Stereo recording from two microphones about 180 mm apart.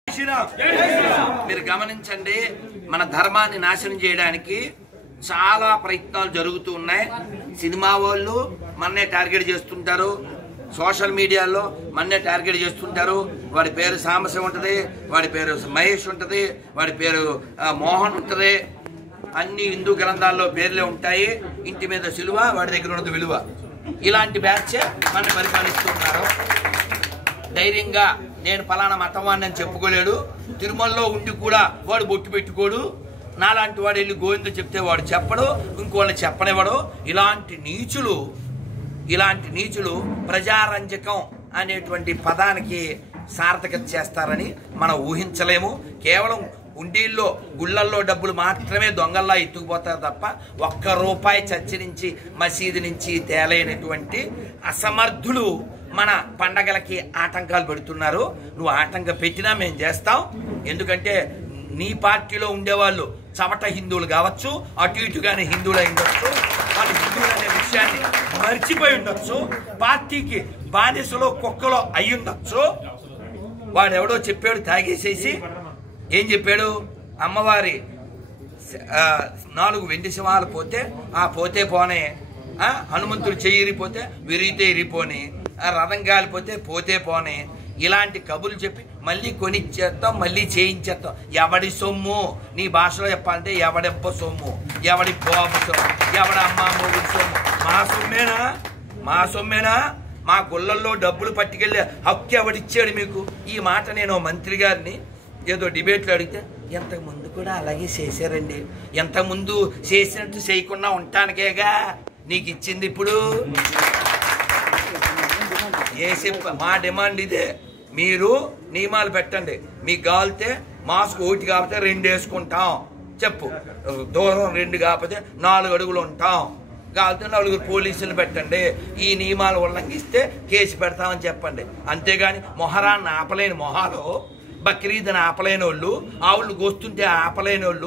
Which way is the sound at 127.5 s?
5° left (ahead or behind).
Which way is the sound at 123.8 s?
10° left (ahead or behind).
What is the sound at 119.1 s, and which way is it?
A man's voice, centre (ahead or behind).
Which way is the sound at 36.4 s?
5° right (ahead or behind).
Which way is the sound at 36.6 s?
5° left (ahead or behind).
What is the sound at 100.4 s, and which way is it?
A man's voice, centre (ahead or behind).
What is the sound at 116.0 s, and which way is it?
A man's voice, centre (ahead or behind).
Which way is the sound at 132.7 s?
5° right (ahead or behind).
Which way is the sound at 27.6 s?
30° right (ahead or behind).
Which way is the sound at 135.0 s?
Centre (ahead or behind).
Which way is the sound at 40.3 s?
10° left (ahead or behind).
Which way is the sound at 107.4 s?
5° right (ahead or behind).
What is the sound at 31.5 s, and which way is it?
A man's voice, 10° right (ahead or behind).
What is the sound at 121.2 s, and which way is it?
A man's voice, 5° left (ahead or behind).